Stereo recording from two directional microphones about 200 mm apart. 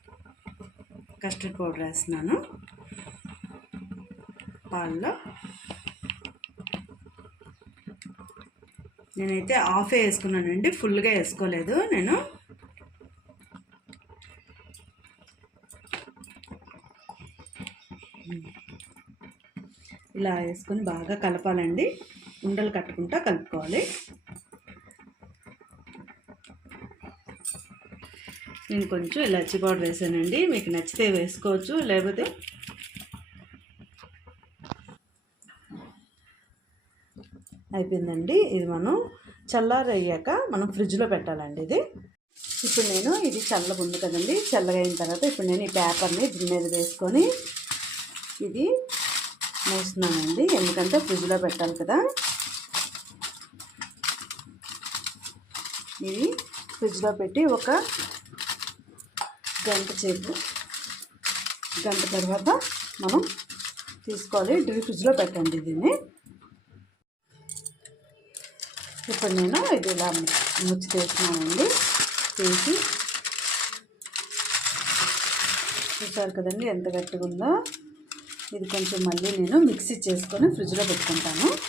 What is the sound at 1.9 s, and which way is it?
A woman's voice, 45° left (ahead or behind).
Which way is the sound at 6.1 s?
30° left (ahead or behind).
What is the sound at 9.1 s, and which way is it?
A woman's voice, 45° left (ahead or behind).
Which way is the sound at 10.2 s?
35° left (ahead or behind).